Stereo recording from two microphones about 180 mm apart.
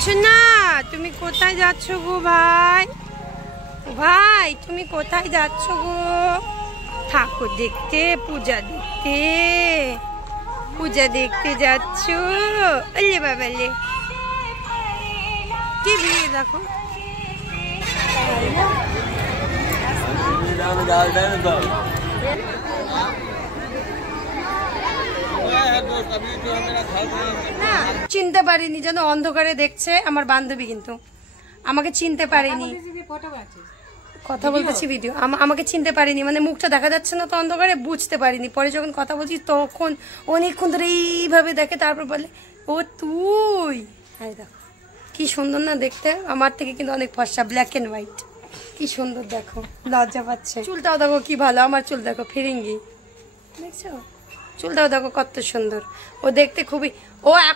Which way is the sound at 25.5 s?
75° left (ahead or behind).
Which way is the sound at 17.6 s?
70° left (ahead or behind).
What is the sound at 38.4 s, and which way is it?
Speech, 10° right (ahead or behind).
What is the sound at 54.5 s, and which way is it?
Speech, 10° right (ahead or behind).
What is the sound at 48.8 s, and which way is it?
Speech, 20° right (ahead or behind).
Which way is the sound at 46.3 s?
10° right (ahead or behind).